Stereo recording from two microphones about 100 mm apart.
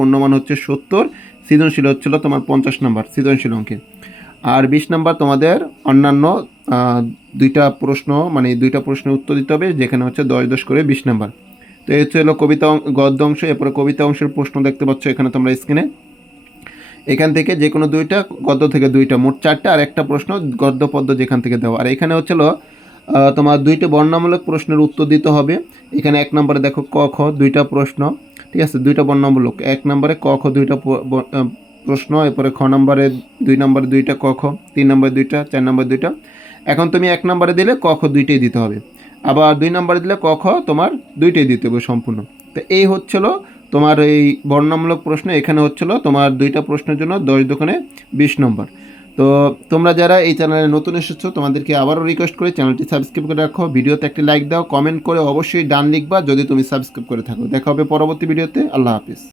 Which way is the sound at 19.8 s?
20° right (ahead or behind).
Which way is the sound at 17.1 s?
20° right (ahead or behind).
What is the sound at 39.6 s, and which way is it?
Speech, 20° right (ahead or behind).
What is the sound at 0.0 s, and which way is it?
Speech, 10° right (ahead or behind).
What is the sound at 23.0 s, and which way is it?
A man's voice, 30° right (ahead or behind).